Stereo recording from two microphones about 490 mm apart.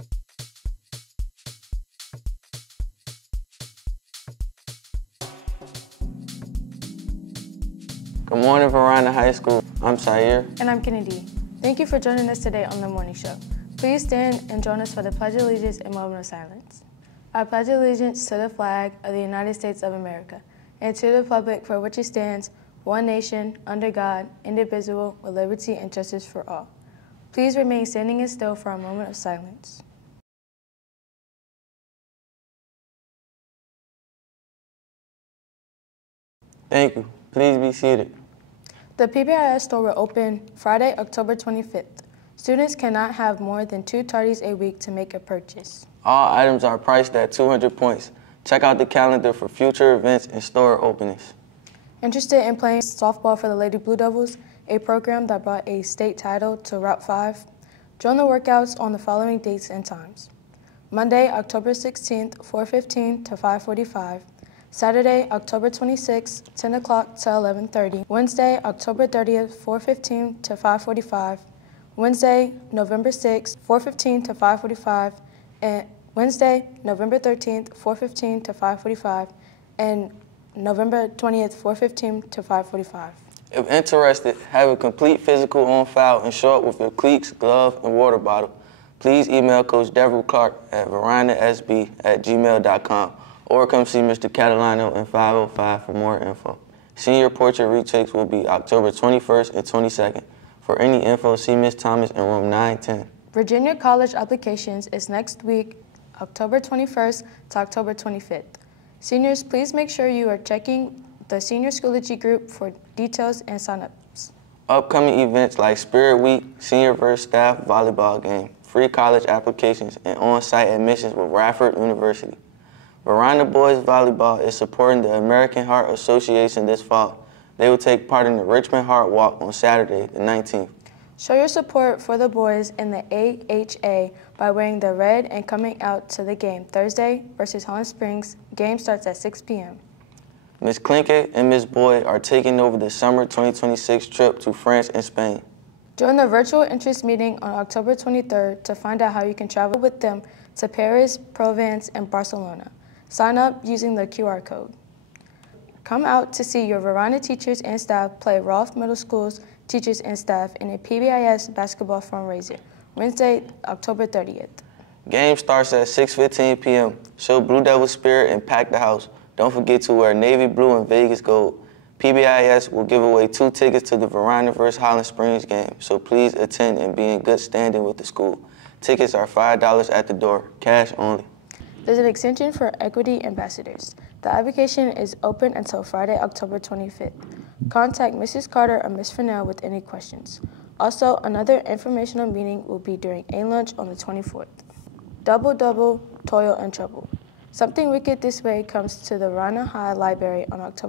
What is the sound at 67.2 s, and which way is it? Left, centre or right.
A woman's voice, left.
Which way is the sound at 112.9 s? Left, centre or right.
Left.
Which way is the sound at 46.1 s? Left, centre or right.
Right.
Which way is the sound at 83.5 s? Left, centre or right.
Right.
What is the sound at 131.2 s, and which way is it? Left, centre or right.
A woman's voice, left.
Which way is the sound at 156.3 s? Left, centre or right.
Left.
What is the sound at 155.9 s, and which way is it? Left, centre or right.
Speech, left.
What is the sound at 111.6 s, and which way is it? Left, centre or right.
A woman's voice, left.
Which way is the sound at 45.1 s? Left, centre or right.
Left.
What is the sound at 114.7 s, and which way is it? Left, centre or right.
Speech, right.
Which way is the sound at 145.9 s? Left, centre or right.
Left.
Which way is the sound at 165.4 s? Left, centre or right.
Right.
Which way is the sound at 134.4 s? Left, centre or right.
Left.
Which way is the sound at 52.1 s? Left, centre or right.
Left.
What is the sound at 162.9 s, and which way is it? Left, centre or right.
A woman's voice, left.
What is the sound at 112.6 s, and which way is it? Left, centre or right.
A woman's voice, left.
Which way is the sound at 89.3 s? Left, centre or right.
Right.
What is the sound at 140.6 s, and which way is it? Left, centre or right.
Speech, right.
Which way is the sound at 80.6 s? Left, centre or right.
Left.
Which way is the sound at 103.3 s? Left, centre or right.
Left.